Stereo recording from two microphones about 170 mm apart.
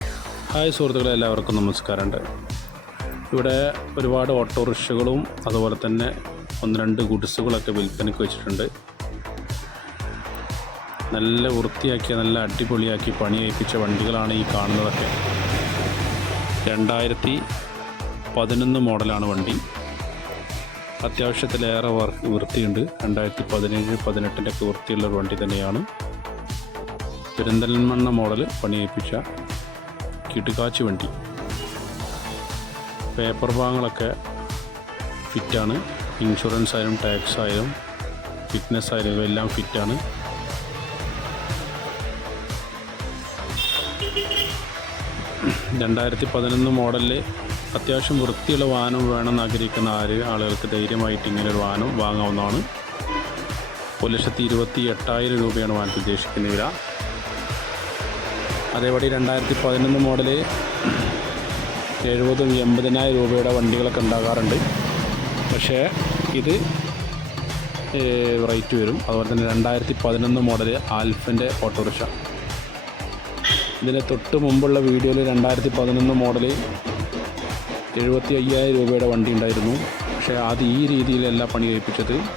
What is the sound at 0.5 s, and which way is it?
Speech, 25° left (ahead or behind).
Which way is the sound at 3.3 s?
20° left (ahead or behind).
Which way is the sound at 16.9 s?
40° left (ahead or behind).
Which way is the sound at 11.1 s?
25° left (ahead or behind).